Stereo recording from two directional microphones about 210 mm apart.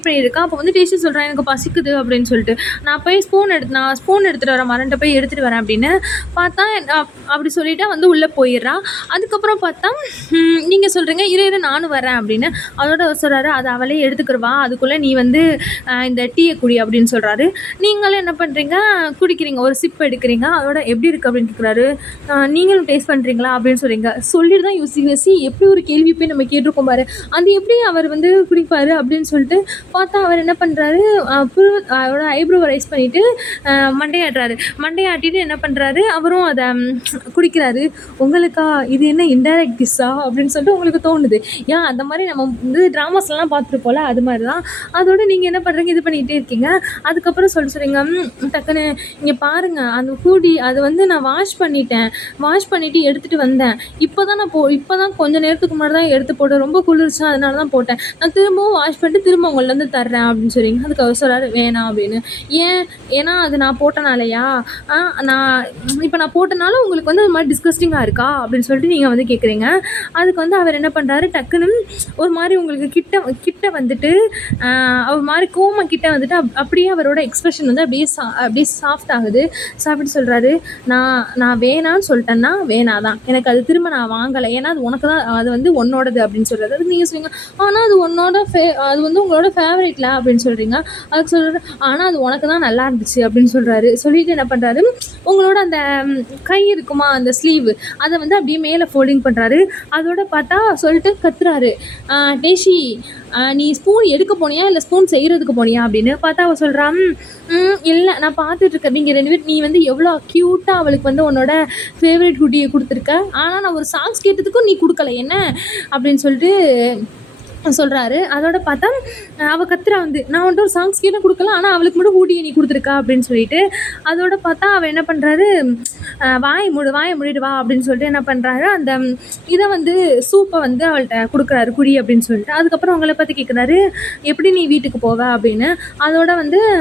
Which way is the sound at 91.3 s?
20° left (ahead or behind).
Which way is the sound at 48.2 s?
20° left (ahead or behind).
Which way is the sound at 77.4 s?
20° left (ahead or behind).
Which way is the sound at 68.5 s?
5° left (ahead or behind).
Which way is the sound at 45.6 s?
10° left (ahead or behind).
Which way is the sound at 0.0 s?
5° left (ahead or behind).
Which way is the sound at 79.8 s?
5° left (ahead or behind).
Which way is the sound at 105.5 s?
15° left (ahead or behind).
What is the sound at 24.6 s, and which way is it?
A woman's voice, 25° left (ahead or behind).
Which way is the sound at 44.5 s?
10° left (ahead or behind).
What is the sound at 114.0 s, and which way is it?
A woman's voice, 20° left (ahead or behind).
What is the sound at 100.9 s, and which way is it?
A woman's voice, 20° left (ahead or behind).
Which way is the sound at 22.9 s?
10° left (ahead or behind).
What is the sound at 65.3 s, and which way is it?
Speech, 10° left (ahead or behind).